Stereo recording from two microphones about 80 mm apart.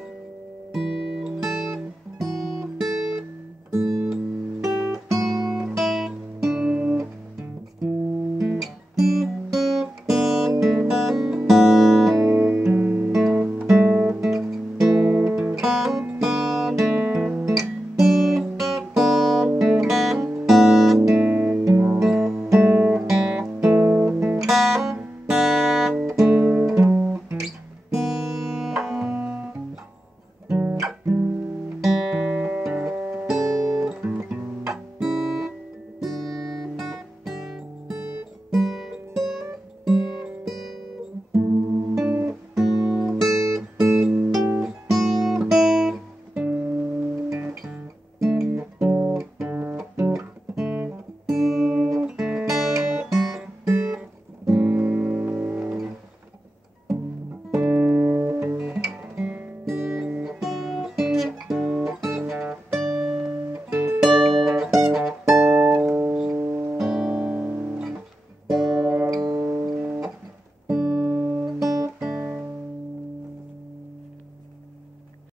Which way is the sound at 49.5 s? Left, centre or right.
Right.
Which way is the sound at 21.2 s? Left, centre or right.
Right.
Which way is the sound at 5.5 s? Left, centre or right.
Centre.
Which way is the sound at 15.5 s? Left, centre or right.
Centre.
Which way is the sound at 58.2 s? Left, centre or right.
Right.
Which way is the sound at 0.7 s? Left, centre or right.
Centre.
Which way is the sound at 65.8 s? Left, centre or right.
Right.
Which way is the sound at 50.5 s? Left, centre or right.
Centre.